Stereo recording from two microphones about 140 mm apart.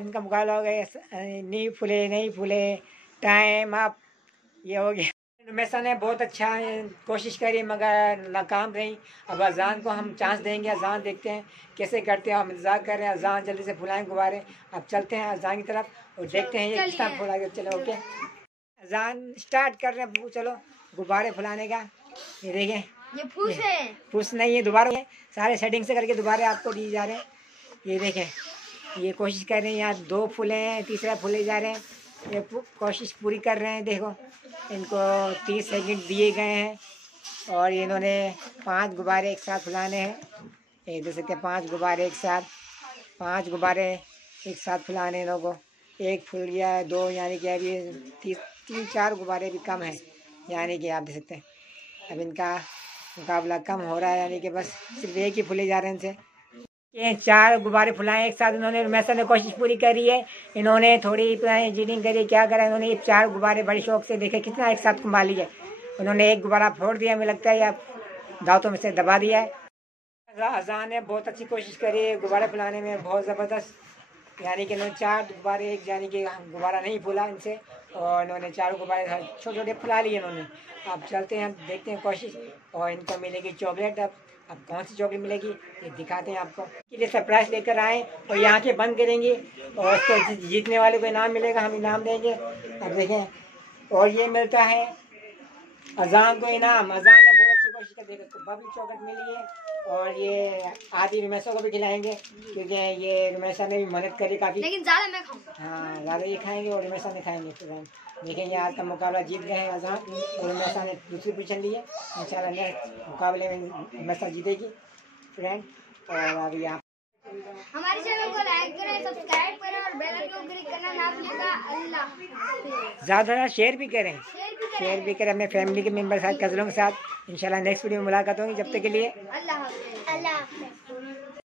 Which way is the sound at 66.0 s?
10° right (ahead or behind).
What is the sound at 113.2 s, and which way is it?
Speech, 30° left (ahead or behind).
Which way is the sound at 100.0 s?
35° left (ahead or behind).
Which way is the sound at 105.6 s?
35° left (ahead or behind).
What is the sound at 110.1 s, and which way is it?
A child's voice, 10° left (ahead or behind).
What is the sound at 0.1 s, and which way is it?
Speech, 10° right (ahead or behind).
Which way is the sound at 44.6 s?
5° right (ahead or behind).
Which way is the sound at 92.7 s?
25° left (ahead or behind).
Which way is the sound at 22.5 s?
5° right (ahead or behind).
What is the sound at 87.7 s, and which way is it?
Speech, 10° left (ahead or behind).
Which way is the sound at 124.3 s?
15° left (ahead or behind).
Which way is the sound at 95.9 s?
35° left (ahead or behind).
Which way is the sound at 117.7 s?
15° left (ahead or behind).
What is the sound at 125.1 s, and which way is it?
Speech, 10° right (ahead or behind).